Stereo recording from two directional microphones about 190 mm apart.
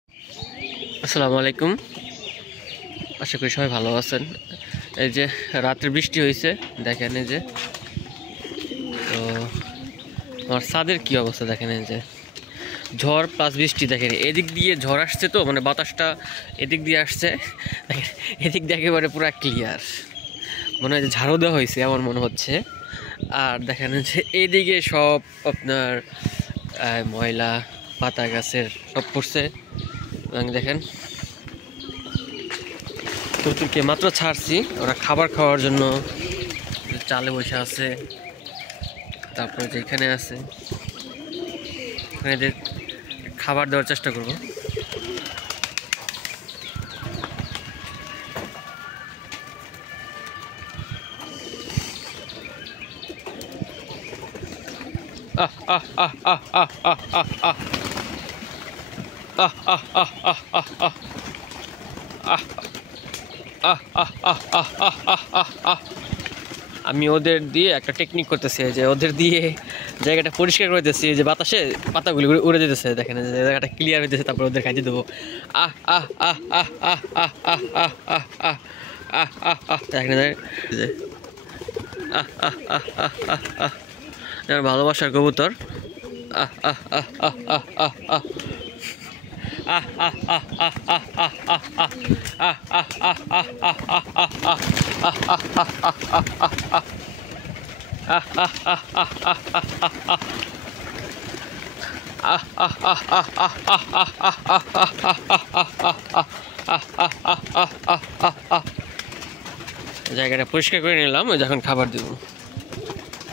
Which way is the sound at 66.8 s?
40° left (ahead or behind).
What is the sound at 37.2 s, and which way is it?
Speech, 50° left (ahead or behind).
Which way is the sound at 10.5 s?
65° left (ahead or behind).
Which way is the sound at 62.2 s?
35° left (ahead or behind).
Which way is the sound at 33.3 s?
50° left (ahead or behind).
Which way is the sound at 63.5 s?
35° left (ahead or behind).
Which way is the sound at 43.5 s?
55° left (ahead or behind).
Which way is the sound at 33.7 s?
40° left (ahead or behind).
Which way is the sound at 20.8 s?
55° left (ahead or behind).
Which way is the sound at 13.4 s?
20° left (ahead or behind).